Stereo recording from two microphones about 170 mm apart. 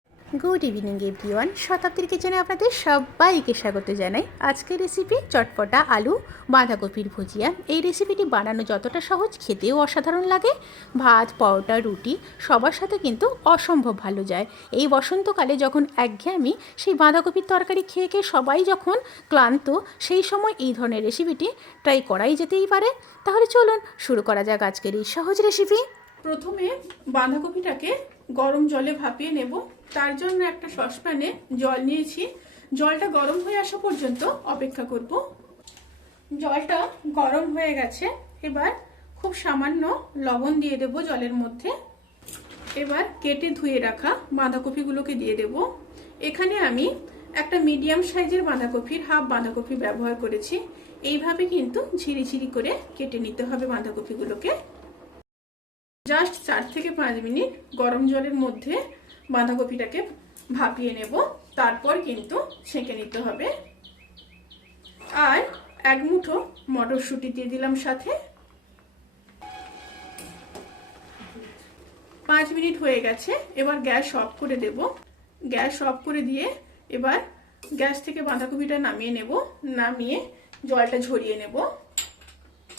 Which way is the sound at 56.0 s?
65° left (ahead or behind).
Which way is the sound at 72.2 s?
60° left (ahead or behind).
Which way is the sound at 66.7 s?
60° left (ahead or behind).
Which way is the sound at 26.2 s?
55° left (ahead or behind).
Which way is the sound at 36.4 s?
50° left (ahead or behind).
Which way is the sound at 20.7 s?
25° left (ahead or behind).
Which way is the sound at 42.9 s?
65° left (ahead or behind).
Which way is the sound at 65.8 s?
75° left (ahead or behind).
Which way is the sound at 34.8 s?
60° left (ahead or behind).